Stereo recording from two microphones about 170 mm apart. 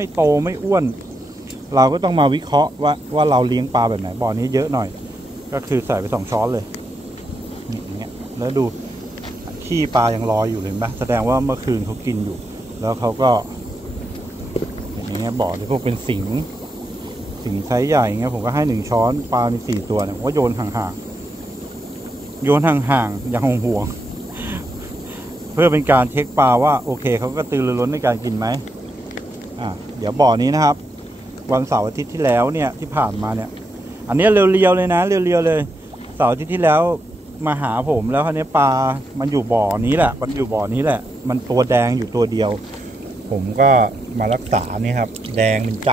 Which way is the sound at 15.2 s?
25° right (ahead or behind).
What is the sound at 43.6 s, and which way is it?
Speech, 50° right (ahead or behind).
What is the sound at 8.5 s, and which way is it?
Speech, 20° right (ahead or behind).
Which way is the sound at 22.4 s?
15° right (ahead or behind).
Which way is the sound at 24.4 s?
10° right (ahead or behind).